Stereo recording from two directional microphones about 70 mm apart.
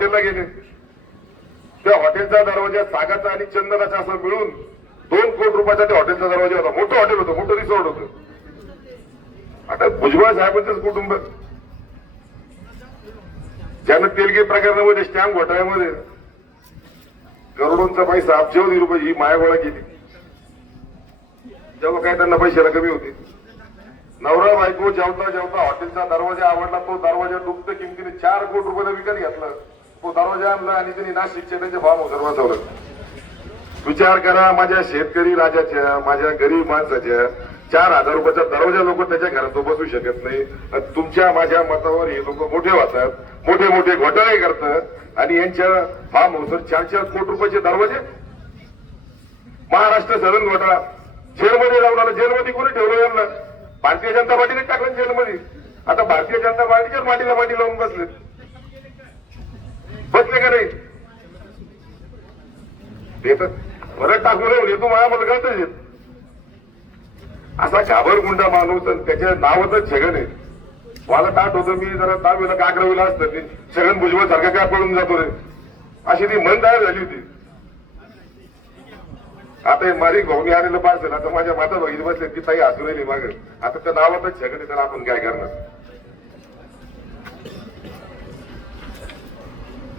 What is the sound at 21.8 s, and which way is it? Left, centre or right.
A man's voice, left.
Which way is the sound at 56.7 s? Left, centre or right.
Left.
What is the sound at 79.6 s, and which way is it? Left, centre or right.
A man's voice, left.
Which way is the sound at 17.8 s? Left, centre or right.
Left.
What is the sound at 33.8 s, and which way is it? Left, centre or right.
A man's voice, left.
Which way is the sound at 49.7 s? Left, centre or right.
Centre.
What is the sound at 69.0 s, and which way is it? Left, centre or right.
A man's voice, left.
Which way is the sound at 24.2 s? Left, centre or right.
Left.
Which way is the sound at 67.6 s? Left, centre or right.
Left.